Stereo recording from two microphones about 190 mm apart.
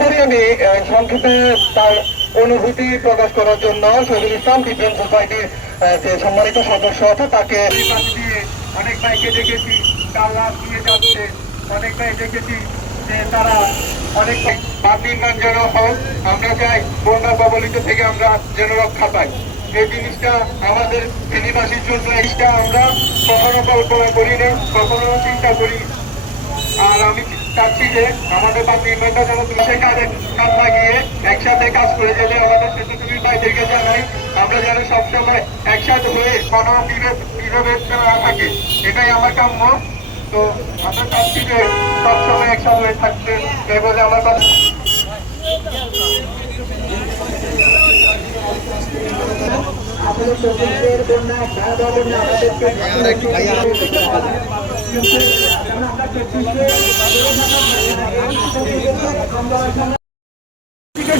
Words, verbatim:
আমি সংক্ষেপে তার অনুভূতি প্রকাশ করার জন্য শহীদুল ইসলাম ডিফেন্স সোসাইটির যে সম্মানিত সদস্য আছে তাকে অনেক ভাইকে দেখেছি কাল্লাস নিয়ে যাচ্ছে, অনেক ভাই দেখেছি যে তারা অনেক বাঁধ নির্মাণ যেন হোক, আমরা চাই বন্যা কবলিত থেকে আমরা যেন রক্ষা পাই। এই জিনিসটা আমাদের ফেনীবাসীর জন্য এইটা আমরা কখনো কল্পনা করি না, কখনো চিন্তা করি। আর আমি চাচ্ছি যে আমাদের বাঁধ নির্মাণটা যেন দুশো কাঁধে কাঁধ লাগিয়ে একসাথে কাজ করে যেতে আমাদের স্বেচ্ছাসেবী ভাইদেরকে জানাই আমরা যেন সবসময় একসাথে হয়ে কোনো বিভেদ বিভেদ না থাকে, এটাই আমার কাম্য। তো আমরা চাচ্ছি যে সবসময় একসাথে হয়ে থাকতে, এই বলে আমার কথা। আমাদের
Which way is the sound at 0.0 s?
60° left (ahead or behind).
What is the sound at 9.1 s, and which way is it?
Speech, 55° left (ahead or behind).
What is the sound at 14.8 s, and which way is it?
Speech, 60° left (ahead or behind).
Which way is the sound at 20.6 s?
60° left (ahead or behind).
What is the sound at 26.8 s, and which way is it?
Speech, 60° left (ahead or behind).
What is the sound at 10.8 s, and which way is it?
Speech, 30° left (ahead or behind).